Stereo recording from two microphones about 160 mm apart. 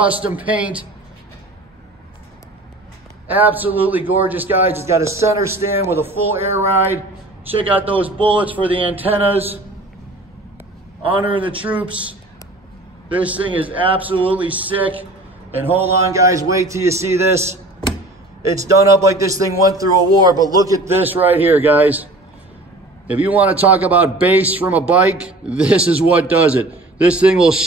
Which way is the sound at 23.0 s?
10° right (ahead or behind).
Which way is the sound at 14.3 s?
10° right (ahead or behind).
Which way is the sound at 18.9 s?
20° right (ahead or behind).